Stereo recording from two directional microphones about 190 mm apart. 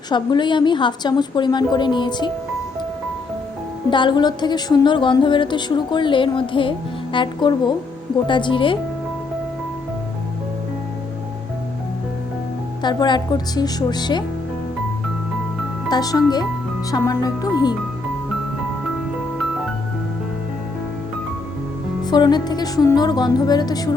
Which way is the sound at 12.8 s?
25° left (ahead or behind).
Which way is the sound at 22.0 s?
20° left (ahead or behind).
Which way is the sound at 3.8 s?
25° left (ahead or behind).